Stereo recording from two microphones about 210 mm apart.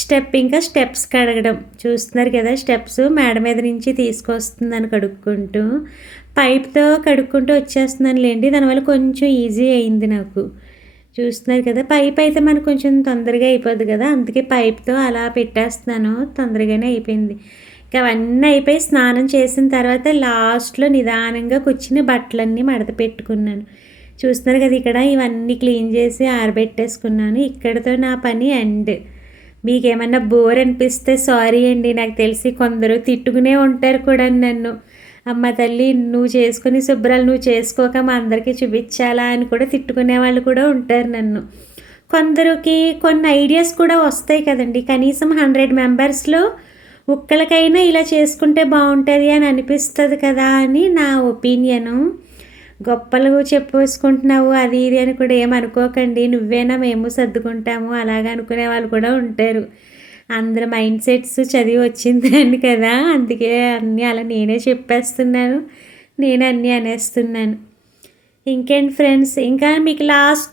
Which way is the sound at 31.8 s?
40° left (ahead or behind).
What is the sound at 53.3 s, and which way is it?
A woman's voice, 40° left (ahead or behind).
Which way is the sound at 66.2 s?
40° left (ahead or behind).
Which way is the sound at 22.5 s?
40° left (ahead or behind).